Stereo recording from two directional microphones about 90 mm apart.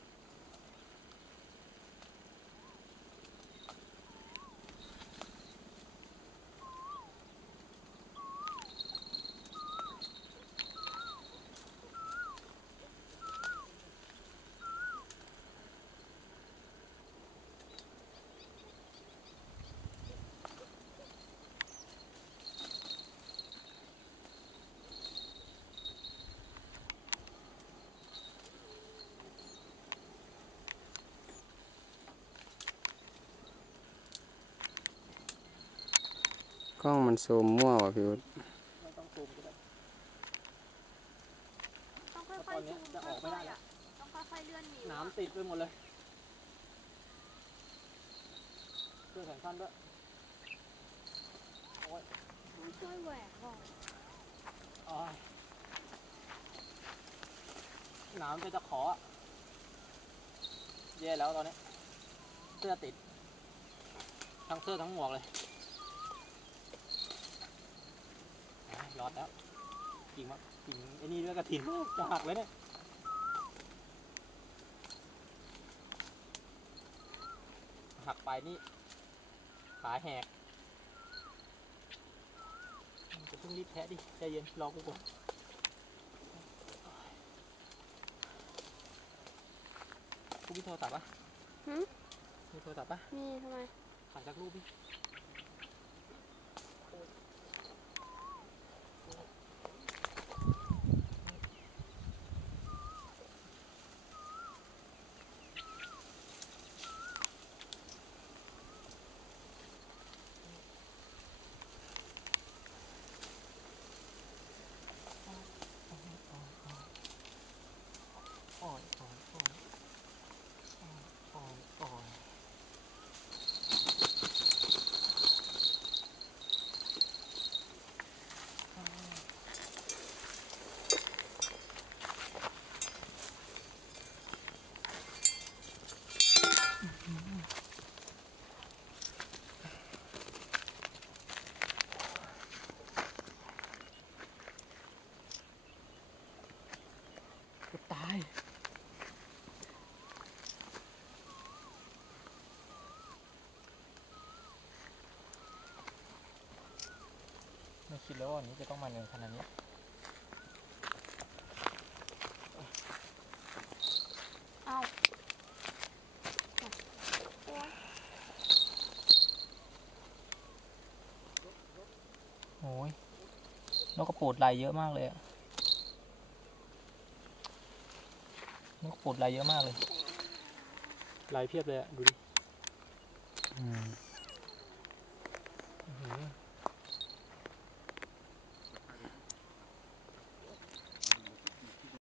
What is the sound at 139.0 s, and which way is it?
Horse, 5° left (ahead or behind).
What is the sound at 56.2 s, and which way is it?
Walk, 5° right (ahead or behind).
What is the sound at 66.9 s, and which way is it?
Patter, centre (ahead or behind).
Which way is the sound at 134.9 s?
Centre (ahead or behind).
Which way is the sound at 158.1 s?
5° right (ahead or behind).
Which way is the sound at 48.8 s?
Centre (ahead or behind).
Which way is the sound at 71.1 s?
Centre (ahead or behind).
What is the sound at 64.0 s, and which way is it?
Bird, centre (ahead or behind).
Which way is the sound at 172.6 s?
Centre (ahead or behind).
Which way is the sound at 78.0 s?
Centre (ahead or behind).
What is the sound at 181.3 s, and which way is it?
Speech, 5° right (ahead or behind).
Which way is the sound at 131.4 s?
Centre (ahead or behind).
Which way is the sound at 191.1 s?
5° left (ahead or behind).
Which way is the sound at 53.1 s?
5° right (ahead or behind).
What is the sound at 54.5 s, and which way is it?
Clip-clop, 5° right (ahead or behind).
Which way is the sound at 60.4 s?
Centre (ahead or behind).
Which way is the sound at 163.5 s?
Centre (ahead or behind).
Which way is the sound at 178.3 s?
Centre (ahead or behind).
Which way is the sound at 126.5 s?
Centre (ahead or behind).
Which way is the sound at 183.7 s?
10° left (ahead or behind).